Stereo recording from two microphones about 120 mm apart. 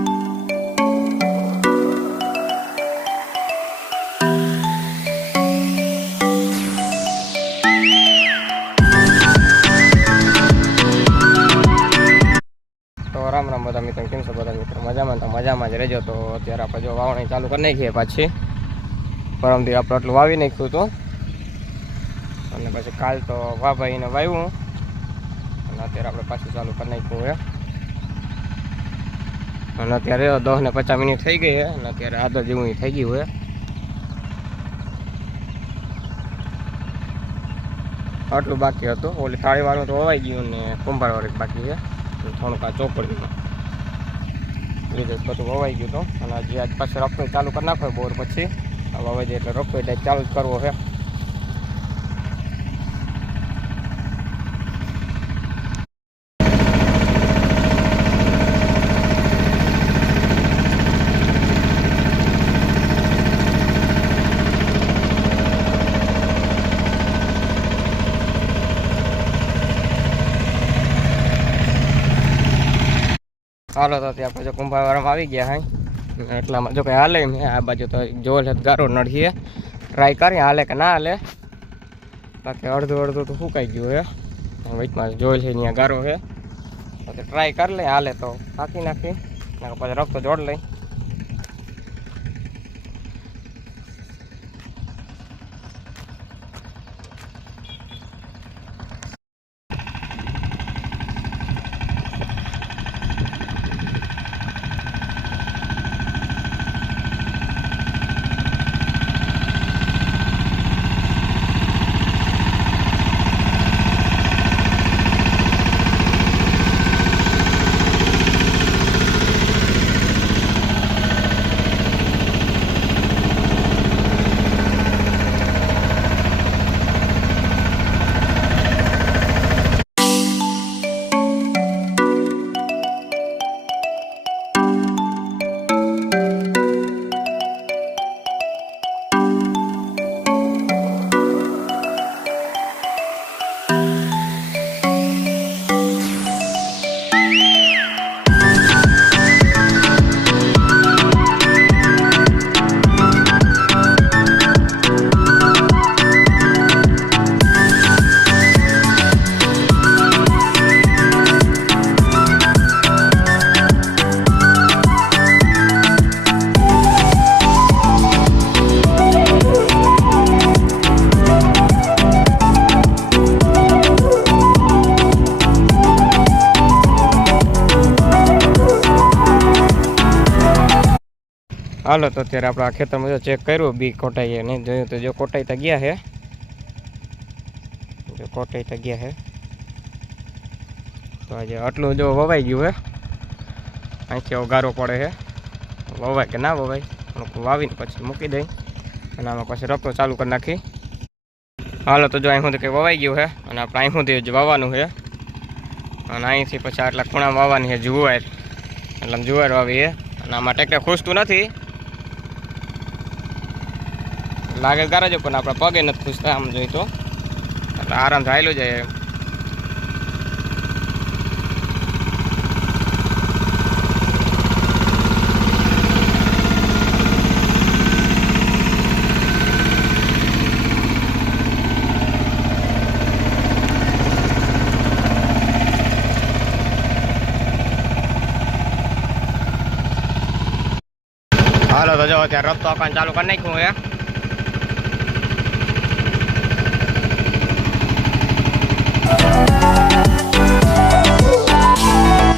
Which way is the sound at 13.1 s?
15° right (ahead or behind).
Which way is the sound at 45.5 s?
20° right (ahead or behind).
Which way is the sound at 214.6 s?
25° left (ahead or behind).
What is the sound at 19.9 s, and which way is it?
Speech, 10° left (ahead or behind).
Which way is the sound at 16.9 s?
Centre (ahead or behind).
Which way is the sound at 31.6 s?
45° right (ahead or behind).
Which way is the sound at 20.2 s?
30° left (ahead or behind).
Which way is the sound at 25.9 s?
15° right (ahead or behind).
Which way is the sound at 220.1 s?
10° left (ahead or behind).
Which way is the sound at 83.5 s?
45° left (ahead or behind).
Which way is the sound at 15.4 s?
20° right (ahead or behind).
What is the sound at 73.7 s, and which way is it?
Speech, 5° right (ahead or behind).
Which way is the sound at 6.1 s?
Centre (ahead or behind).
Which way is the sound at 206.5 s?
5° left (ahead or behind).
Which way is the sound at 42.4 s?
55° right (ahead or behind).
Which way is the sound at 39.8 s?
45° right (ahead or behind).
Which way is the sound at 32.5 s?
Centre (ahead or behind).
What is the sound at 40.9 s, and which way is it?
Speech, 30° right (ahead or behind).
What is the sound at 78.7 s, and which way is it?
Speech, 90° left.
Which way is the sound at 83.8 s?
65° left (ahead or behind).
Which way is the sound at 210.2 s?
40° left (ahead or behind).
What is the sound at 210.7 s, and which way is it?
Speech, 15° left (ahead or behind).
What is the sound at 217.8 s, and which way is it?
Speech, 20° left (ahead or behind).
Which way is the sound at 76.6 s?
15° left (ahead or behind).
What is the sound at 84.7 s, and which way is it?
Speech, 45° left (ahead or behind).